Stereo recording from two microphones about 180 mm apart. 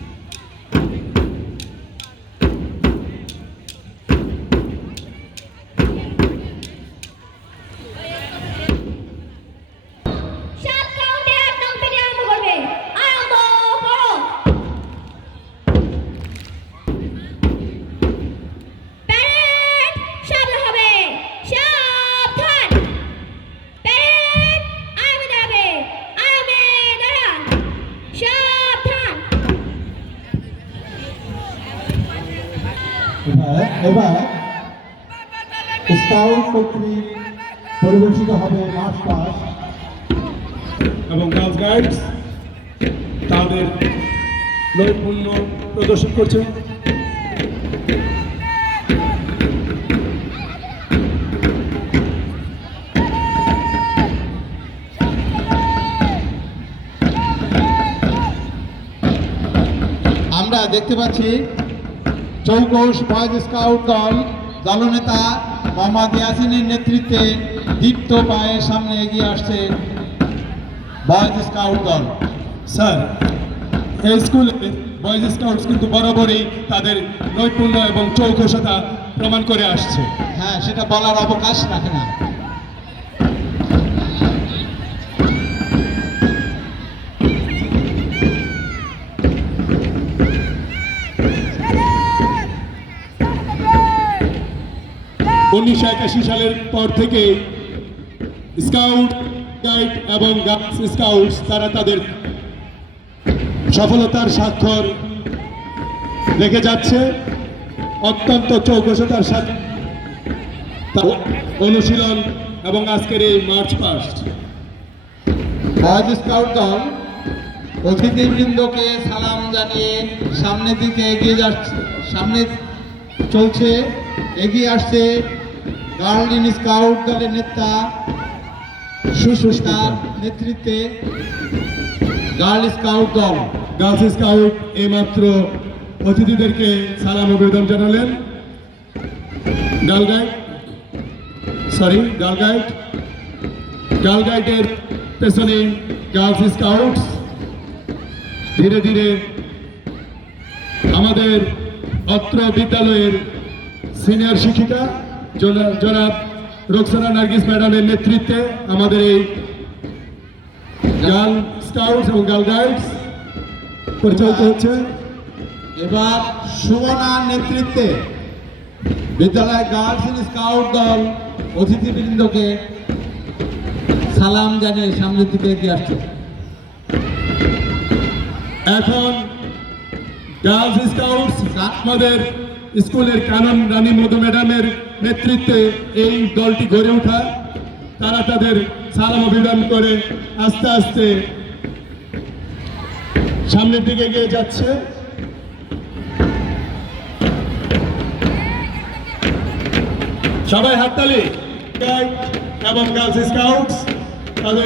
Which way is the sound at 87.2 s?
35° right (ahead or behind).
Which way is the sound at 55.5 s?
10° left (ahead or behind).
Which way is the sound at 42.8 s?
70° left (ahead or behind).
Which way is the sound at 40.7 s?
70° left (ahead or behind).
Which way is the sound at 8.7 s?
50° left (ahead or behind).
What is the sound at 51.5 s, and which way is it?
Music, 90° left.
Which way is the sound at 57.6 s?
10° left (ahead or behind).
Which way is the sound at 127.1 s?
85° left.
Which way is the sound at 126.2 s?
90° left.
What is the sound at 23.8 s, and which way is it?
Music, 75° left (ahead or behind).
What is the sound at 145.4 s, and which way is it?
A man's voice, 85° left.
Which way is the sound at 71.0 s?
35° left (ahead or behind).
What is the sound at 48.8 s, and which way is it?
Music, 75° left (ahead or behind).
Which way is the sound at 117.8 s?
90° left.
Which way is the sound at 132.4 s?
90° left.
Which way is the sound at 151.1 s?
90° left.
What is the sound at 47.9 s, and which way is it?
Speech, 75° left (ahead or behind).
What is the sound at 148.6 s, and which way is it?
A man's voice, 90° left.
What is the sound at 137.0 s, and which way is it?
A man's voice, 90° left.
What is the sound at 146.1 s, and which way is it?
Music, 90° left.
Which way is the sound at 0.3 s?
45° left (ahead or behind).